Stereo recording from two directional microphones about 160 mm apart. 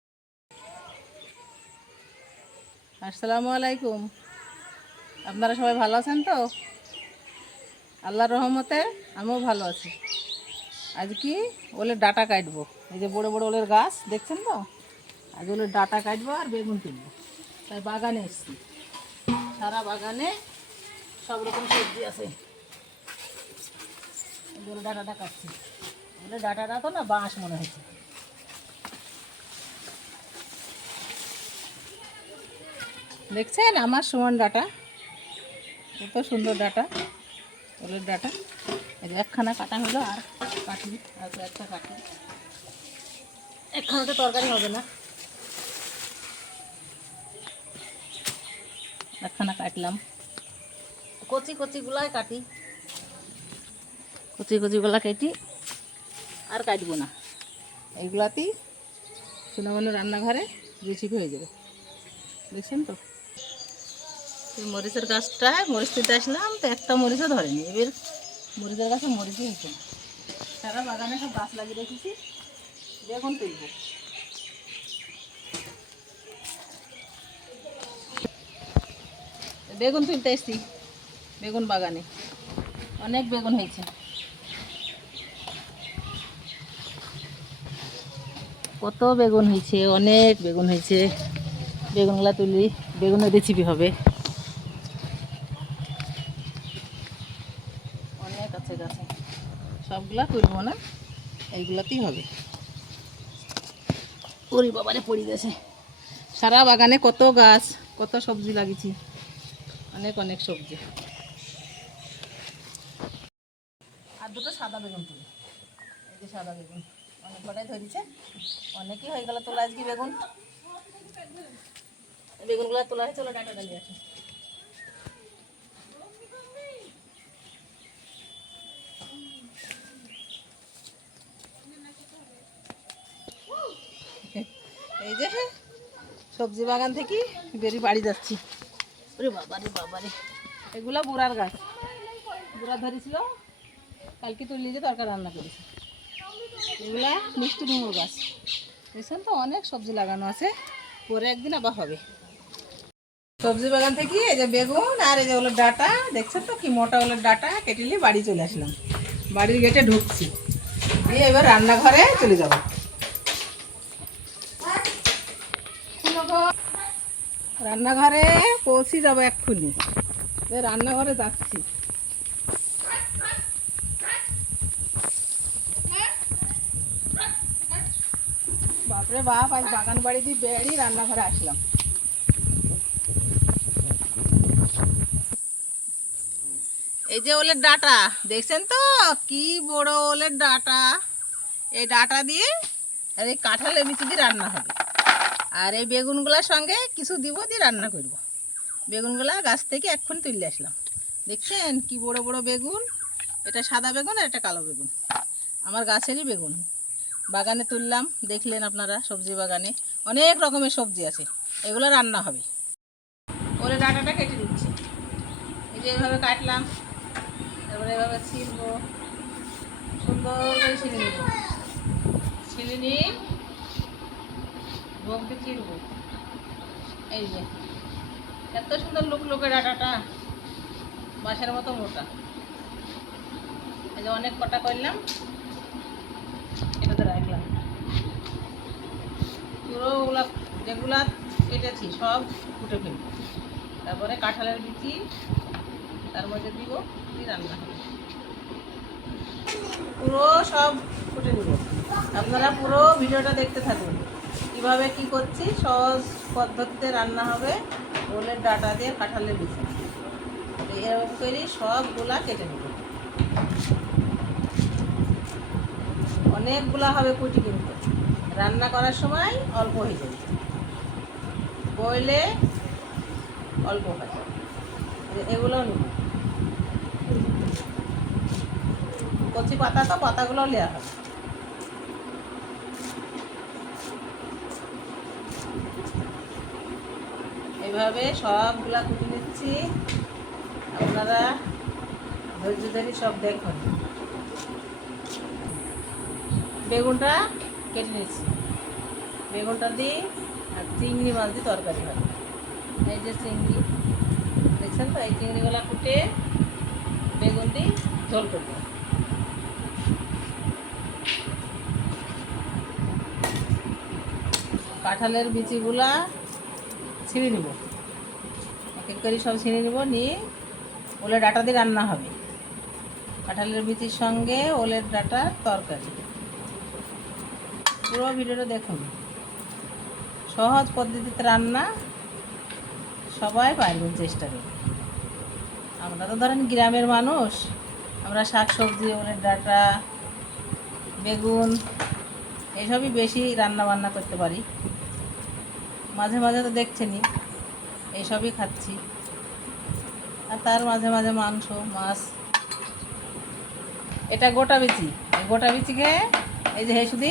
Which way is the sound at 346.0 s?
20° left (ahead or behind).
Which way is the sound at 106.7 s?
80° right.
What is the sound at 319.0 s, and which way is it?
Speech, 15° left (ahead or behind).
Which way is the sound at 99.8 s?
Centre (ahead or behind).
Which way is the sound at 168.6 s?
60° right (ahead or behind).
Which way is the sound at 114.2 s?
20° right (ahead or behind).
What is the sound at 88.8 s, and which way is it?
Speech, 15° left (ahead or behind).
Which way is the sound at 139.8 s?
15° right (ahead or behind).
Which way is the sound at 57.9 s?
20° right (ahead or behind).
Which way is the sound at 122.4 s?
45° right (ahead or behind).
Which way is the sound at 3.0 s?
5° right (ahead or behind).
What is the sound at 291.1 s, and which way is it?
Speech, 15° right (ahead or behind).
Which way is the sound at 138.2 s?
15° left (ahead or behind).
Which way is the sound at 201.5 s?
30° right (ahead or behind).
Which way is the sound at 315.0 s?
20° left (ahead or behind).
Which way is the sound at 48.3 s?
Centre (ahead or behind).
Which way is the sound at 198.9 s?
20° right (ahead or behind).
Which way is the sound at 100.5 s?
15° right (ahead or behind).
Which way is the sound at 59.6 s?
70° right (ahead or behind).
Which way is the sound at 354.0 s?
15° left (ahead or behind).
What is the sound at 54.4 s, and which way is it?
Speech, 5° right (ahead or behind).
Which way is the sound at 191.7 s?
15° right (ahead or behind).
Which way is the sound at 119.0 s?
15° right (ahead or behind).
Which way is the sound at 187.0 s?
5° right (ahead or behind).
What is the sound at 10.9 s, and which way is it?
Speech, 5° right (ahead or behind).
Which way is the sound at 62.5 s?
30° right (ahead or behind).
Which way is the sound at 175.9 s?
45° right (ahead or behind).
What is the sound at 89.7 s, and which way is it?
Speech, 50° left (ahead or behind).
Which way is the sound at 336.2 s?
20° left (ahead or behind).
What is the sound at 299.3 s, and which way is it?
Speech, 15° right (ahead or behind).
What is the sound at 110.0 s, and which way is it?
Speech, 90° right.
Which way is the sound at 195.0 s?
15° right (ahead or behind).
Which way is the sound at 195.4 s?
20° right (ahead or behind).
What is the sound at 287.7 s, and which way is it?
Speech, 5° right (ahead or behind).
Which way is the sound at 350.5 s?
20° left (ahead or behind).